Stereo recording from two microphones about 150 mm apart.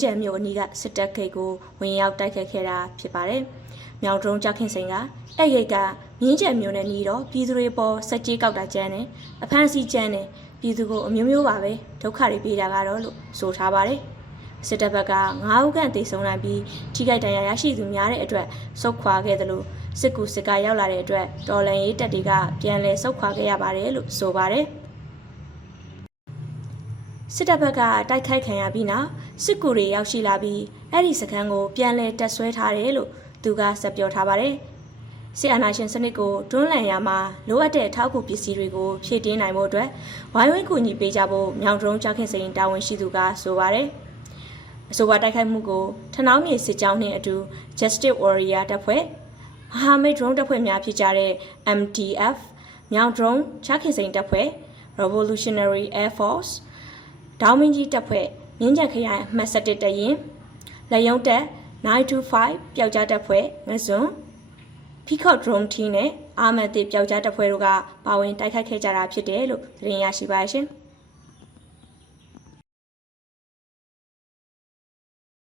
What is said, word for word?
တံမျိုးအနီးကစစ်တပ်ဂိတ်ကိုဝင်ရောက်တိုက်ခတ်ခဲ့တာဖြစ်ပါတယ်။မြောင်တုံးကြောက်ခင်စိန်ကအဲ့ဂိတ်ကမြင်းကျက်မျိုးနဲ့နီးတော့ပြည်သူတွေပေါ်စက်ကြီးကောက်တာကျန်းတယ်အဖမ်းဆီးကျန်းတယ်ပြည်သူကိုအမျိုးမျိုးပါပဲဒုက္ခတွေပေးတာကတော့လို့ဆိုထားပါတယ်။စစ်တပ်ဘက်ကငါးဦးခန့်သေဆုံးနိုင်ပြီးထိခိုက်ဒဏ်ရာရရှိသူများတဲ့အတွက်ဆုတ်ခွာခဲ့တယ်လို့စစ်ကူစစ်ကရောက်လာတဲ့အတွက်တော်လှန်ရေးတပ်တွေကပြန်လည်ဆုတ်ခွာခဲ့ရပါတယ်လို့ဆိုပါတယ်။စစ်တပ်ဘက်ကတိုက်ခိုက်ခံရပြီးနောက်စစ်ကူတွေရောက်ရှိလာပြီးအဲ့ဒီစခန်းကိုပြန်လည်တက်ဆွဲထားတယ်လို့သူကဆက်ပြောထားပါတယ်။စစ်အာဏာရှင်စနစ်ကိုတွန်းလှန်ရမှာလိုအပ်တဲ့ထောက်ကူပစ္စည်းတွေကိုဖြည့်တင်းနိုင်ဖို့အတွက်ဝိုင်းဝန်းကူညီပေးကြဖို့မြောင်တုံးကြောက်ခင်စိန်တာဝန်ရှိသူကဆိုပါတယ်။အဆိုပါတိုက်ခိုက်မှုကိုထနောင်းမြေစစ်ကြောင်းနှင့်အတူ Justice Warrior တပ်ဖွဲ့မဟာမိတ် drone တပ်ဖွဲ့များဖြစ်ကြတဲ့ M D F မြောင် drone ချခင်စိန်တပ်ဖွဲ့ Revolutionary Air Force ဒေါင်းမင်းကြီးတပ်ဖွဲ့မြင်းကြံခရိုင်အမှတ်၁၁တရင်လက်ရုံးတပ်nine two fiveပျောက်ကြားတပ်ဖွဲ့ငစွန်း Peacock drone team နဲ့အာမတ်တေပျောက်ကြားတပ်ဖွဲ့တို့ကပါဝင်တိုက်ခိုက်ခဲ့ကြတာဖြစ်တယ်လို့သတင်းရရှိပါရှင်။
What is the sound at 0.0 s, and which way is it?
A woman's voice, 25° right (ahead or behind).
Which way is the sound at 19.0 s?
25° right (ahead or behind).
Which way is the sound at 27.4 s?
25° right (ahead or behind).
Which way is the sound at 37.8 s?
30° right (ahead or behind).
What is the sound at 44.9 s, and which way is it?
A woman's voice, 30° right (ahead or behind).